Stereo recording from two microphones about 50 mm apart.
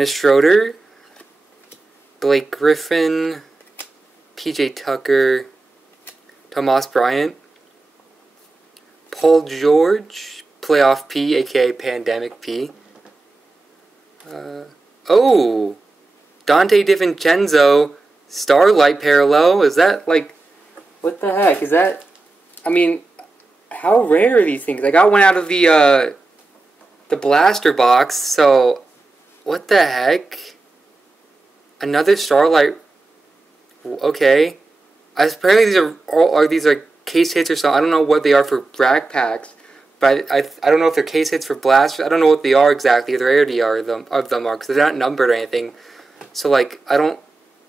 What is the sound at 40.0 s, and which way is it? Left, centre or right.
Speech, centre.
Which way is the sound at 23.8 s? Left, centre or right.
Left.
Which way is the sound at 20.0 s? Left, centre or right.
Centre.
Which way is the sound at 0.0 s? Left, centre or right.
Centre.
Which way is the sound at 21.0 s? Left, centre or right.
Left.